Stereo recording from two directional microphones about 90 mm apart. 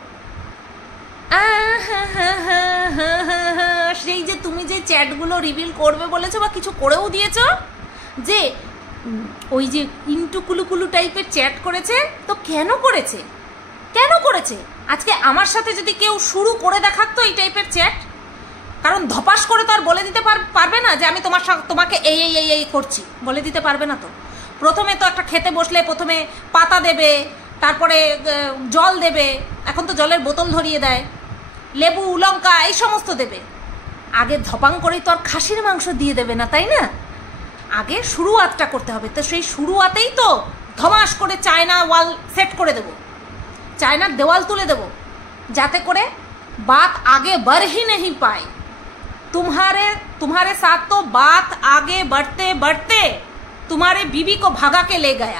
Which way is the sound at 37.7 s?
15° left (ahead or behind).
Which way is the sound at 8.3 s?
20° left (ahead or behind).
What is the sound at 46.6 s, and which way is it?
A woman's voice, 10° left (ahead or behind).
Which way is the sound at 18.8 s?
20° left (ahead or behind).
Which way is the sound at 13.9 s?
20° left (ahead or behind).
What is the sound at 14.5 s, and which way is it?
A woman's voice, 20° left (ahead or behind).